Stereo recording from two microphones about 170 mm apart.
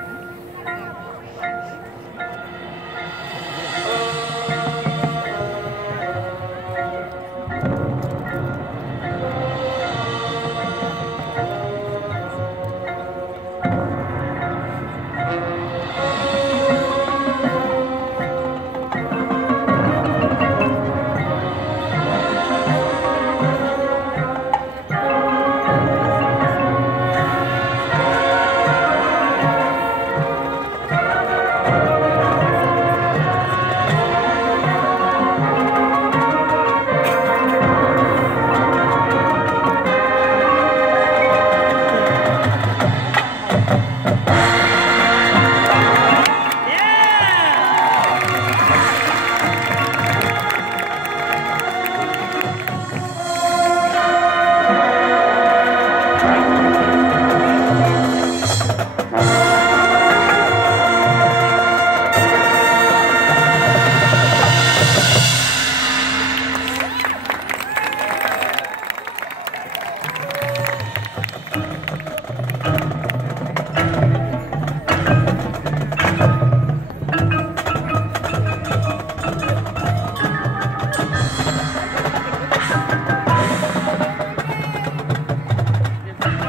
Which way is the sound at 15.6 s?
10° right (ahead or behind).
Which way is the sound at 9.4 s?
10° right (ahead or behind).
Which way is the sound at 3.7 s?
10° right (ahead or behind).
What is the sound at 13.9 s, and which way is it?
Music, 15° right (ahead or behind).